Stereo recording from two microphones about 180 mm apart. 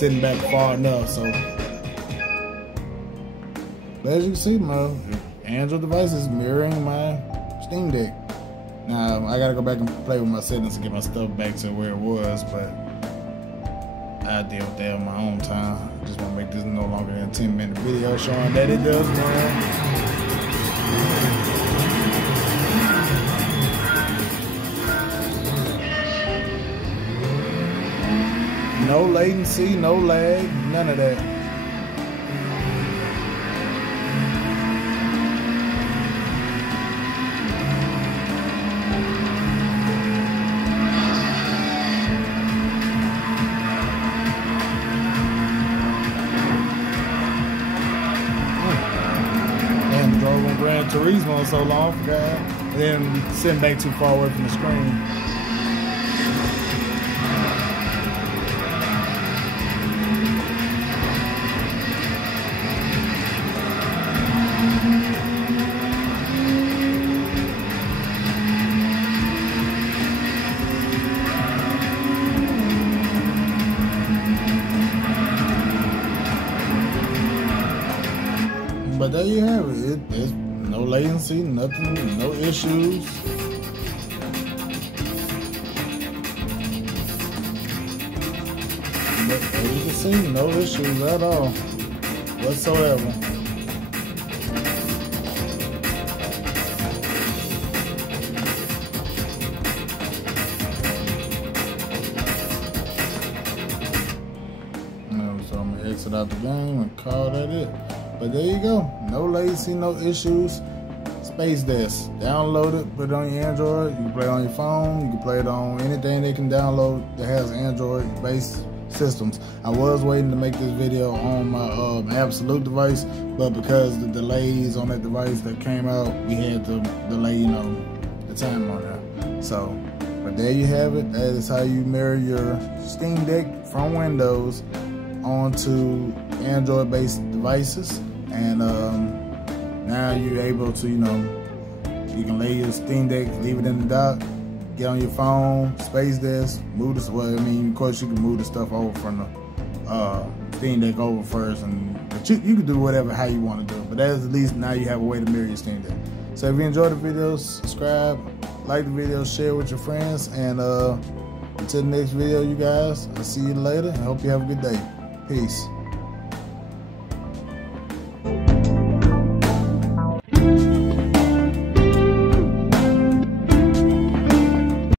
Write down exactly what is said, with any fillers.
sitting back far enough. So, but as you can see, my Android device is mirroring my Steam Deck. Now I gotta go back and play with my settings to get my stuff back to where it was, but I deal with that on my own time. I just want to make this no longer than a ten minute video showing that it does run. No latency, no lag, none of that. And drove on Gran Turismo so long, forgot. And then sitting back too far away from the screen. But there you have it. it. There's no latency, nothing, no issues. But as you can see, no issues at all whatsoever. So I'm gonna exit out the game and call that it. But there you go. No latency, no issues. Space Desk. Download it, put it on your Android. You can play it on your phone. You can play it on anything they can download that has Android-based systems. I was waiting to make this video on my um, Absolute device, but because the delays on that device that came out, we had to delay, you know, the time on that. So, but there you have it. That is how you mirror your Steam Deck from Windows onto Android-based devices. And um, now you're able to, you know, you can lay your Steam Deck, leave it in the dock, get on your phone, Space Desk, move this. Well, I mean, of course, you can move the stuff over from the uh, Steam Deck over first, and but you, you can do whatever how you want to do it. But that's at least now you have a way to mirror your Steam Deck. So if you enjoyed the video, subscribe, like the video, share with your friends, and uh, until the next video, you guys, I'll see you later. I hope you have a good day. Peace.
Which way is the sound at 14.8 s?
40° right (ahead or behind).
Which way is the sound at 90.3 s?
50° right (ahead or behind).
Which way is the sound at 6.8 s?
40° right (ahead or behind).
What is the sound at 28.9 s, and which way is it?
Speech, 40° right (ahead or behind).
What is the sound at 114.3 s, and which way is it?
Speech, 20° right (ahead or behind).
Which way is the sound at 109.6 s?
20° right (ahead or behind).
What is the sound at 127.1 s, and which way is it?
Music, 20° right (ahead or behind).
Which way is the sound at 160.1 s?
20° right (ahead or behind).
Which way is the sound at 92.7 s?
50° right (ahead or behind).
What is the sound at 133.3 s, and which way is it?
Music, 15° right (ahead or behind).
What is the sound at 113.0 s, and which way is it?
Speech, 15° right (ahead or behind).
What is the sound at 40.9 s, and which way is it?
Music, 50° right (ahead or behind).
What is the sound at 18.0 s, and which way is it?
Music, 45° right (ahead or behind).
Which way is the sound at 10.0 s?
25° right (ahead or behind).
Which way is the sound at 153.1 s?
20° right (ahead or behind).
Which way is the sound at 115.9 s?
30° right (ahead or behind).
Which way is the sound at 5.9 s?
25° right (ahead or behind).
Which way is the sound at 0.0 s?
50° right (ahead or behind).